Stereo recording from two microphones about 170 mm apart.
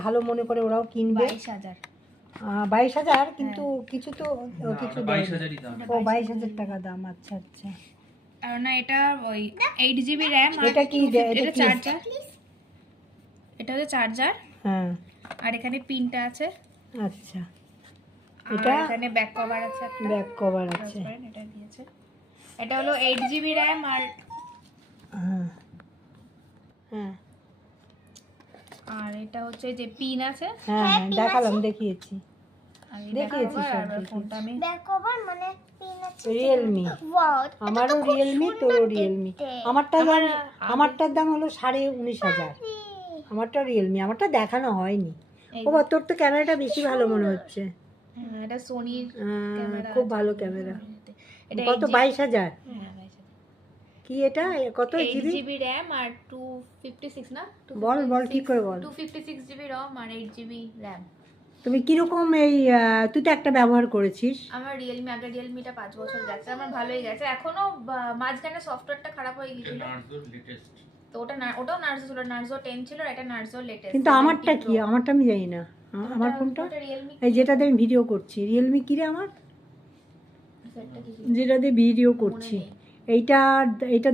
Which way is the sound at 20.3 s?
Centre (ahead or behind).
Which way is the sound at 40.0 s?
35° right (ahead or behind).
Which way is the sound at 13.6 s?
65° right (ahead or behind).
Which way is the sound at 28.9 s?
35° right (ahead or behind).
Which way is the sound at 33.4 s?
30° right (ahead or behind).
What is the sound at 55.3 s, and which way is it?
A woman's voice, 45° right (ahead or behind).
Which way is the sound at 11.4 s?
55° right (ahead or behind).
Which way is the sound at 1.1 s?
40° right (ahead or behind).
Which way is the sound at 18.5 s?
65° right (ahead or behind).